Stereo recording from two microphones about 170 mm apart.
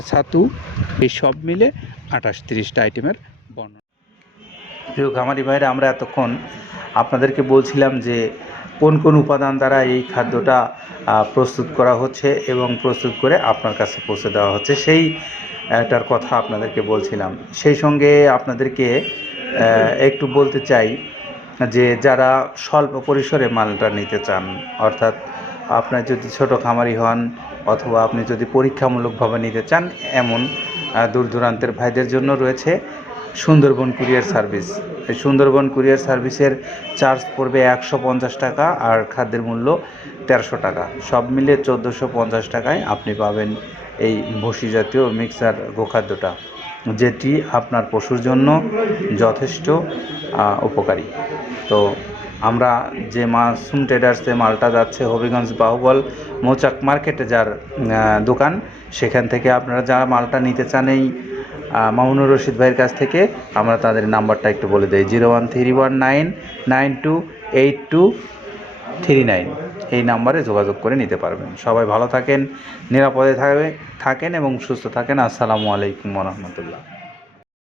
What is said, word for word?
ছাতু এই সব মিলে আঠাশ তিরিশটা আইটেমের বর্ণনা। প্রিয় খামারি ভাইরা, আমরা এতক্ষণ আপনাদেরকে বলছিলাম যে কোন কোন উপাদান দ্বারা এই খাদ্যটা প্রস্তুত করা হচ্ছে এবং প্রস্তুত করে আপনার কাছে পৌঁছে দেওয়া হচ্ছে, সেই একটার কথা আপনাদেরকে বলছিলাম। সেই সঙ্গে আপনাদেরকে একটু বলতে চাই যে যারা স্বল্প পরিসরে মালটা নিতে চান, অর্থাৎ আপনার যদি ছোট খামারি হন অথবা আপনি যদি পরীক্ষামূলকভাবে নিতে চান, এমন দূর দূরান্তের ভাইদের জন্য রয়েছে সুন্দরবন কুরিয়ার সার্ভিস। এই সুন্দরবন কুরিয়ার সার্ভিসের চার্জ পড়বে একশো পঞ্চাশ টাকা আর খাদ্যের মূল্য তেরোশো টাকা, সব মিলে চোদ্দোশো পঞ্চাশ টাকায় আপনি পাবেন এই ভুসি জাতীয় মিক্সার গোখাদ্যটা, যেটি আপনার পশুর জন্য যথেষ্ট উপকারী। তো আমরা যে মাসুম ট্রেডার্সে মালটা যাচ্ছে হবিগঞ্জ বাহুবল মৌচাক মার্কেটে যার দোকান, সেখান থেকে আপনারা যারা মালটা নিতে চান এই মামুনুর রশিদ ভাইয়ের কাছ থেকে, আমরা তাদের নাম্বারটা একটু বলে দিই, zero one three one nine nine two eight two three nine এই নাম্বারে যোগাযোগ করে নিতে পারবেন। সবাই ভালো থাকেন, নিরাপদে থাকবে থাকেন এবং সুস্থ থাকেন। আসসালামু আলাইকুম ওয়া রাহমাতুল্লাহ।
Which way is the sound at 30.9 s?
15° left (ahead or behind).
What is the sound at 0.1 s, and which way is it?
Speech, 90° left.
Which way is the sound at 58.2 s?
5° left (ahead or behind).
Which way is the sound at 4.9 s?
10° left (ahead or behind).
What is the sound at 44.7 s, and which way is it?
Speech, 10° left (ahead or behind).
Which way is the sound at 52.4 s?
15° left (ahead or behind).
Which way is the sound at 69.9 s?
10° right (ahead or behind).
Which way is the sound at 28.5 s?
Centre (ahead or behind).